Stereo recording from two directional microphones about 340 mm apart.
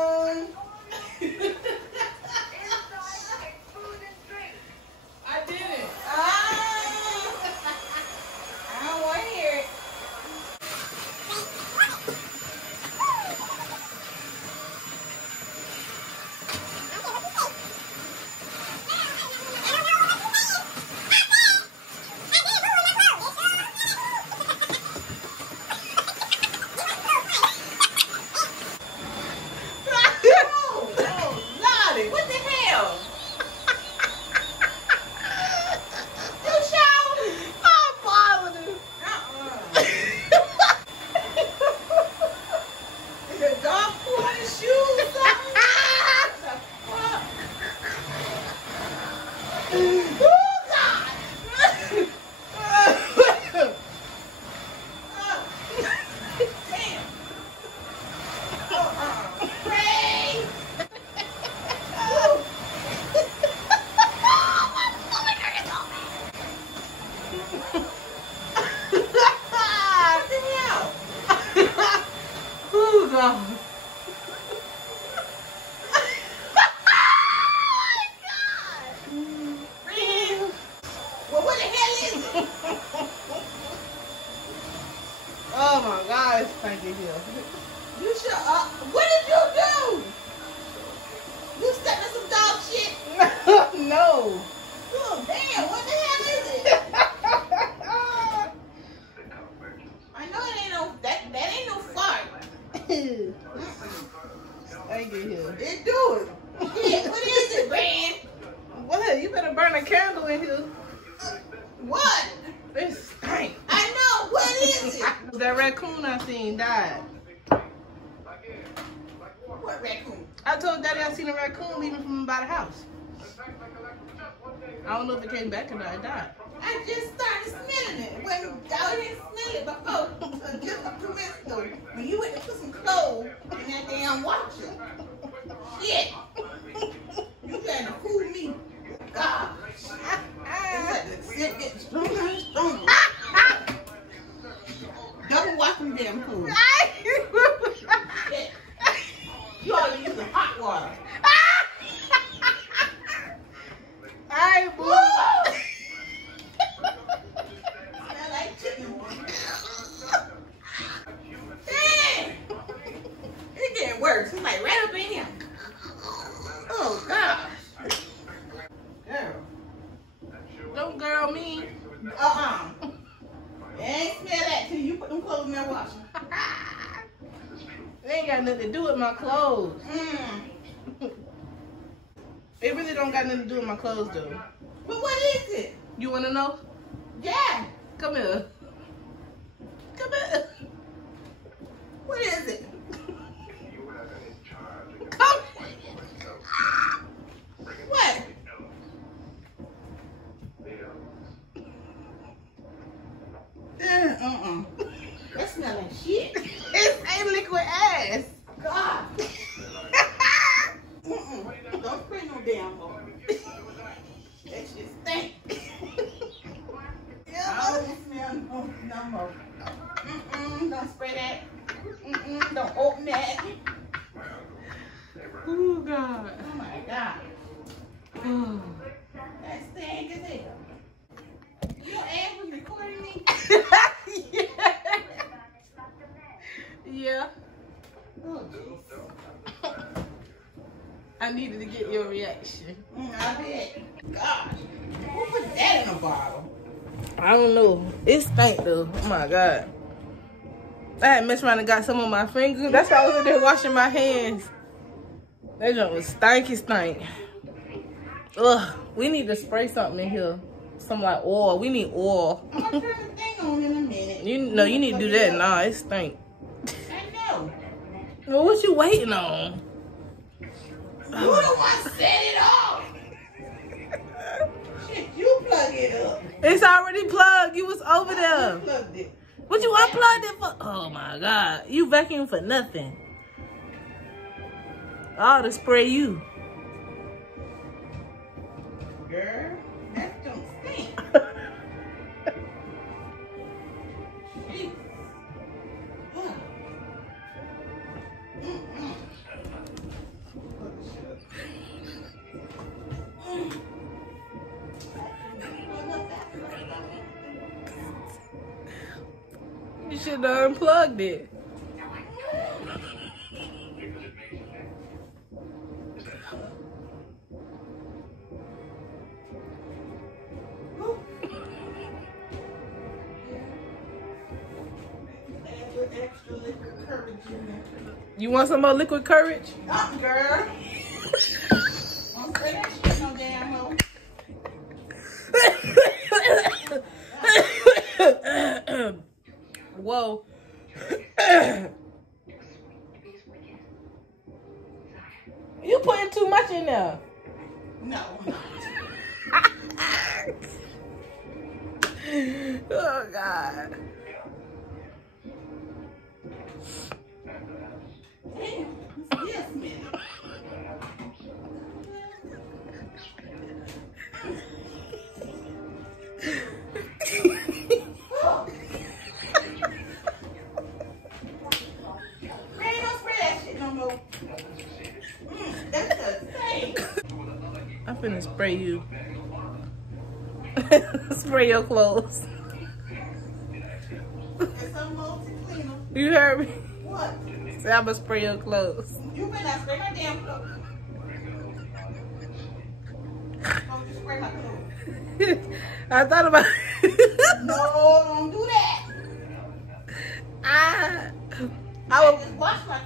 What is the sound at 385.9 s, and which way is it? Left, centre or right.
A woman's voice, centre.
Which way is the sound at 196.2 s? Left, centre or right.
Centre.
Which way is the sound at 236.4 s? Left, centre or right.
Centre.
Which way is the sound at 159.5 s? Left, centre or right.
Centre.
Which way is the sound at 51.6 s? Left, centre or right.
Centre.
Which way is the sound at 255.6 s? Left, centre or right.
Centre.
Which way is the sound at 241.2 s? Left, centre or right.
Centre.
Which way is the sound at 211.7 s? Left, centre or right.
Centre.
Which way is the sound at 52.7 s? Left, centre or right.
Centre.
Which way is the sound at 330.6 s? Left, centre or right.
Centre.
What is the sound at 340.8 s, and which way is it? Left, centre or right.
Cough, centre.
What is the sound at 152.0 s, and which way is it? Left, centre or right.
Fowl, centre.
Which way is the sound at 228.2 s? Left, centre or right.
Centre.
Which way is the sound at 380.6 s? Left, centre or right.
Centre.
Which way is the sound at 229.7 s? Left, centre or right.
Centre.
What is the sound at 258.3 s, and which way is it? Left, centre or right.
A woman's voice, centre.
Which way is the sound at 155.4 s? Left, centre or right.
Centre.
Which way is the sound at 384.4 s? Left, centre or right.
Centre.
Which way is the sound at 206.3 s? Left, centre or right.
Centre.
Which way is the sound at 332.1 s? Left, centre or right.
Centre.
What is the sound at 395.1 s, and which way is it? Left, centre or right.
Speech, centre.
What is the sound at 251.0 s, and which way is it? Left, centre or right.
A woman's voice, centre.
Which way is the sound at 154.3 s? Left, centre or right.
Centre.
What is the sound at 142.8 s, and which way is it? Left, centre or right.
Bird, centre.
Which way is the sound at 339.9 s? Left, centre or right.
Centre.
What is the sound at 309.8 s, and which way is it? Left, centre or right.
A man's voice, centre.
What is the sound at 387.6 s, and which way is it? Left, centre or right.
A woman's voice, centre.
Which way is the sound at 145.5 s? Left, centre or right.
Centre.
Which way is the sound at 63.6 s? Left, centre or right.
Centre.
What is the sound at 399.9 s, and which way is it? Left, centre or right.
Babbling, centre.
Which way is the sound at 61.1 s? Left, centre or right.
Centre.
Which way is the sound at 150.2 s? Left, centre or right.
Centre.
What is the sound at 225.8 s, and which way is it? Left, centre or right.
Chuckle, centre.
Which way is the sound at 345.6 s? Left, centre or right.
Centre.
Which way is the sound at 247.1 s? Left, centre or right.
Left.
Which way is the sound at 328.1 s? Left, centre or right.
Centre.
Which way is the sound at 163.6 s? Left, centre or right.
Centre.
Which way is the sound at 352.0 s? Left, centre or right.
Centre.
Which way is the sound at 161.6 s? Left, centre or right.
Centre.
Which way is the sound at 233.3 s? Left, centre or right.
Centre.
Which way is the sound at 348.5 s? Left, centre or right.
Centre.